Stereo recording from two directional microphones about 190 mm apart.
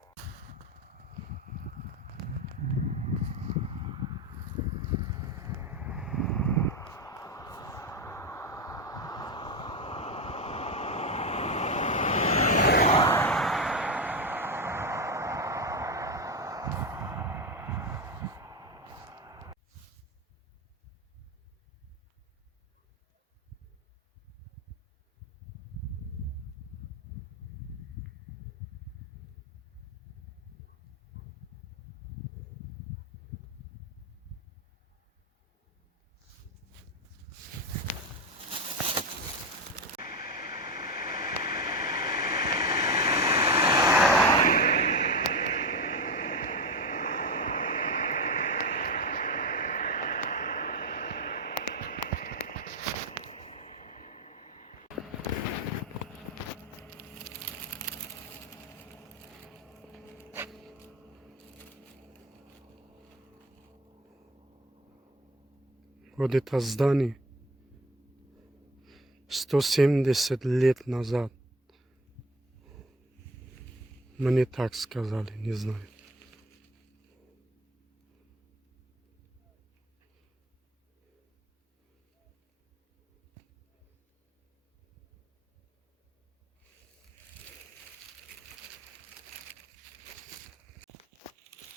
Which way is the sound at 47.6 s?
30° left (ahead or behind).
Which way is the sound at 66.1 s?
Centre (ahead or behind).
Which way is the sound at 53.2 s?
30° left (ahead or behind).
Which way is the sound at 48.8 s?
45° left (ahead or behind).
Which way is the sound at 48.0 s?
40° left (ahead or behind).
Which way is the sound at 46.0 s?
45° left (ahead or behind).